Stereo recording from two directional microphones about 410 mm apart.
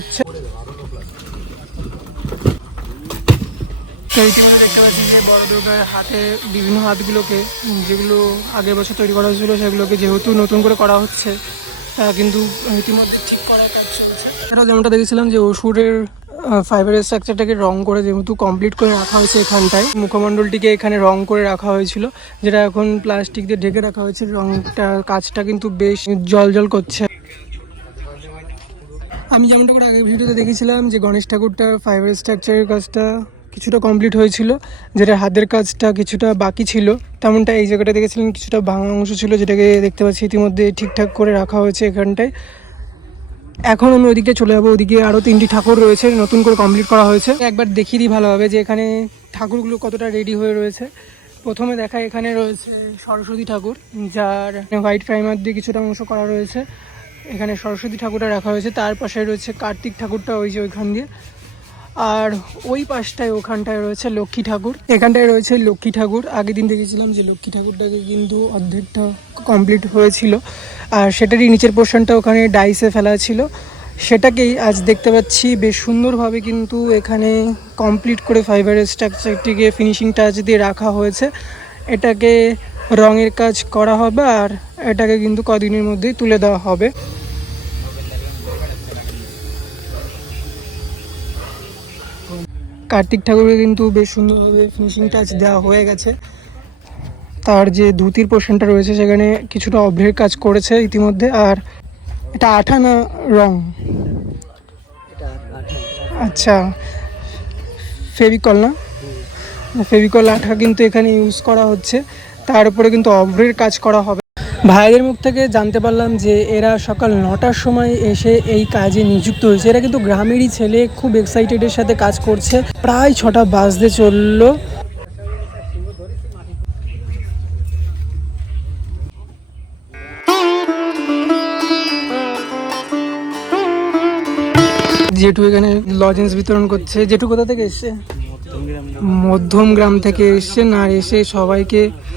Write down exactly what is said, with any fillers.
ইতিমধ্যে দেখতে পাচ্ছি যে বড় দুর্গার হাতে বিভিন্ন হাতগুলোকে যেগুলো আগের বছর তৈরি করা হয়েছিল সেগুলোকে যেহেতু নতুন করে করা হচ্ছে কিন্তু ইতিমধ্যে ঠিক করার কাজ চলছে। এটাও যেমনটা দেখেছিলাম যে অসুরের ফাইবারের স্ট্রাকচারটাকে রং করে যেহেতু কমপ্লিট করে রাখা হয়েছে এখানটায়, মুখমণ্ডলটিকে এখানে রং করে রাখা হয়েছিল যেটা এখন প্লাস্টিক দিয়ে ঢেকে রাখা হয়েছে। রংটা কাজটা কিন্তু বেশ জল জল করছে। আমি যেমনটা করে আগের ভিডিওতে দেখেছিলাম যে গণেশ ঠাকুরটা ফাইবারের স্ট্রাকচারের কাজটা কিছুটা কমপ্লিট হয়েছিল, যেটা হাতের কাজটা কিছুটা বাকি ছিল। তেমনটা এই জায়গাটা দেখেছিলেন কিছুটা ভাঙা অংশ ছিল, যেটাকে দেখতে পাচ্ছি ইতিমধ্যে ঠিকঠাক করে রাখা হয়েছে এখানটায়। এখন আমি ওদিকে চলে যাবো, ওদিকে আরও তিনটি ঠাকুর রয়েছে নতুন করে কমপ্লিট করা হয়েছে। একবার দেখিয়ে দিই ভালো হবে যে এখানে ঠাকুরগুলো কতটা রেডি হয়ে রয়েছে। প্রথমে দেখা এখানে রয়েছে সরস্বতী ঠাকুর, যার হোয়াইট প্রাইমার দিয়ে কিছুটা অংশ করা রয়েছে। এখানে সরস্বতী ঠাকুরটা রাখা হয়েছে, তার পাশে রয়েছে কার্তিক ঠাকুরটা ওই যে ওইখান দিয়ে, আর ওই পাশটায় ওখানটায় রয়েছে লক্ষ্মী ঠাকুর। এখানটায় রয়েছে লক্ষ্মী ঠাকুর। আগের দিন দেখেছিলাম যে লক্ষ্মী ঠাকুরটাকে কিন্তু অর্ধেকটা কমপ্লিট হয়েছিল, আর সেটারই নিচের পোর্শনটা ওখানে ডাইসে ফেলা ছিল। সেটাকেই আজ দেখতে পাচ্ছি বেশ সুন্দরভাবে কিন্তু এখানে কমপ্লিট করে ফাইবারের স্ট্রাকচারটিকে ফিনিশিং টাচ দিয়ে রাখা হয়েছে। এটাকে রঙের কাজ করা হবে আর এটাকে কিন্তু কদিনের মধ্যেই তুলে দেওয়া হবে। কার্তিক ঠাকুরকে কিন্তু বেশ সুন্দরভাবে ফিনিশিং টাচ দেওয়া হয়ে গেছে। তার যে ধুতির পোর্শনটা রয়েছে সেখানে কিছুটা অভ্রের কাজ করেছে ইতিমধ্যে। আর এটা আঠা না রং? আচ্ছা, ফেভিকল না? ফেভিকল আঠা কিন্তু এখানে ইউজ করা হচ্ছে, তার উপরে কিন্তু অভ্রের কাজ করা হবে। ভাইদের মুখ থেকে জানতে পারলাম যে এরা সকাল নটার সময় এসে এই কাজে নিযুক্ত হয়েছে। এরা কিন্তু গ্রামেরই ছেলে, খুব এক্সাইটেডের সাথে কাজ করছে। প্রায় ছটা বাজতে চললো। জেঠু এখানে লজেন্স বিতরণ করছে। জেঠু কোথা থেকে এসছে? মধ্যম গ্রাম থেকে এসছে না, এসে সবাইকে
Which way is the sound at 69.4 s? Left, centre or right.
Centre.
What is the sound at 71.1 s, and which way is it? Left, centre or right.
Speech, centre.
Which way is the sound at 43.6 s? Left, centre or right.
Centre.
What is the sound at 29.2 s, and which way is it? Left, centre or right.
A man's voice, centre.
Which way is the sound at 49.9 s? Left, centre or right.
Centre.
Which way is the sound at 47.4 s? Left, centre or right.
Centre.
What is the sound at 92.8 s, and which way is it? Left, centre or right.
Speech, centre.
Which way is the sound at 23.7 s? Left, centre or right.
Centre.